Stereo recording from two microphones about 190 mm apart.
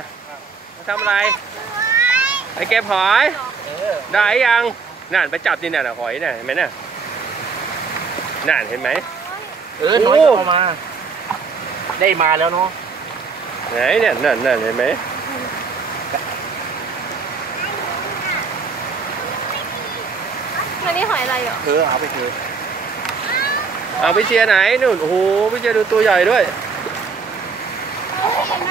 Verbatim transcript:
ทำอะไรไอ้เก็บหอยได้ยังนั่นไปจับนี่น่ะหอยน่ะเห็นไหมน่ะนั่นเห็นไหมเออน้อยออกมาได้มาแล้วเนาะไหนเนี่ยนั่นนั่นเห็นไหมอันนี้หอยอะไรเหรอเออเอาไปเถอะเอาไปเชียร์ไหนนู่นโอ้โหไปเชียร์ดูตัวใหญ่ด้วย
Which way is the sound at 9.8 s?
20° right (ahead or behind).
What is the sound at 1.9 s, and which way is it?
Cat, 10° right (ahead or behind).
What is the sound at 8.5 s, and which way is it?
Speech, centre (ahead or behind).